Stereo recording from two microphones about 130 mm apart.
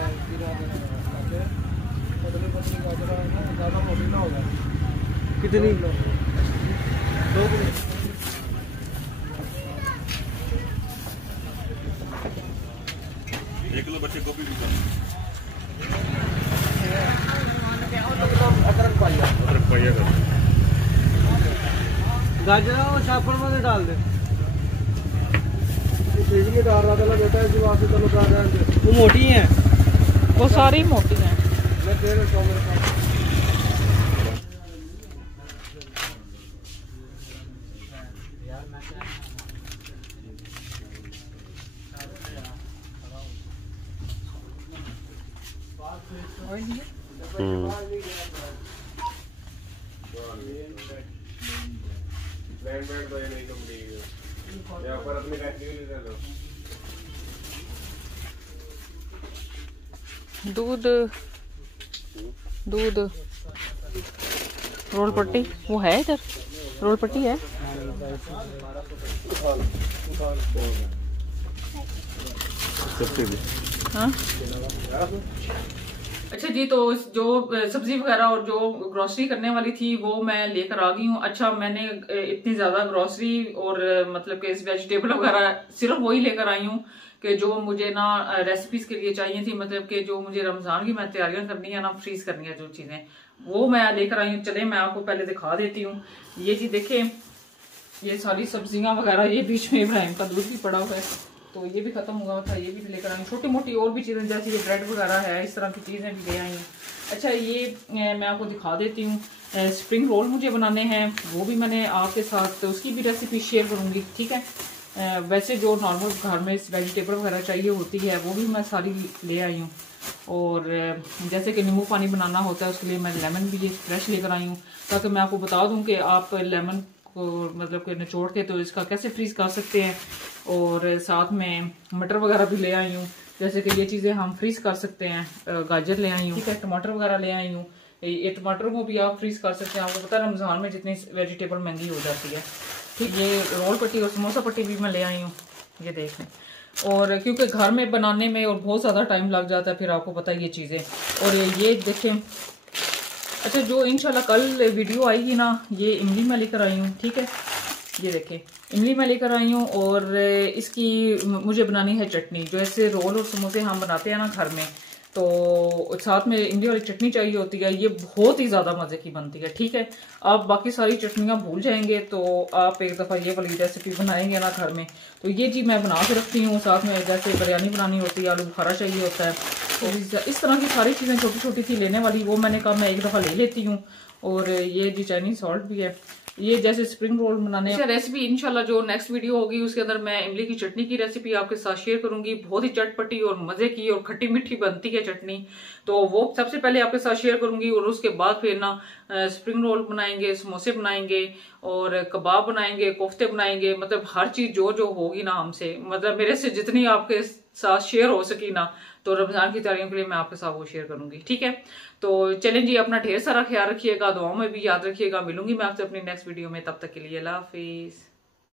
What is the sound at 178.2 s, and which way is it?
Speech, 20° left (ahead or behind).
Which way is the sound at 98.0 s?
30° left (ahead or behind).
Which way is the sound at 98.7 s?
55° left (ahead or behind).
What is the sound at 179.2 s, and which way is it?
Speech, 30° left (ahead or behind).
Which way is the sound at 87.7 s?
10° right (ahead or behind).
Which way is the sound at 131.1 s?
55° left (ahead or behind).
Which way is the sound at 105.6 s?
25° left (ahead or behind).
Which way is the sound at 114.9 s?
40° left (ahead or behind).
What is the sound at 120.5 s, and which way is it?
Speech, 50° left (ahead or behind).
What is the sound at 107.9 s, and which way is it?
Speech, 40° left (ahead or behind).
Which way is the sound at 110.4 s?
45° left (ahead or behind).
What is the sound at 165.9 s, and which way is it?
Speech, 30° left (ahead or behind).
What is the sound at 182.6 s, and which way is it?
Speech, 40° left (ahead or behind).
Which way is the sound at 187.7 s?
5° right (ahead or behind).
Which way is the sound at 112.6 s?
35° left (ahead or behind).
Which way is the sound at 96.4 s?
10° left (ahead or behind).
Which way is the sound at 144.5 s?
20° left (ahead or behind).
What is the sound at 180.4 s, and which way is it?
Speech, 35° left (ahead or behind).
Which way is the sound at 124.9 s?
45° left (ahead or behind).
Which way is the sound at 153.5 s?
35° left (ahead or behind).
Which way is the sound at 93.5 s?
10° right (ahead or behind).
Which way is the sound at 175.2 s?
40° left (ahead or behind).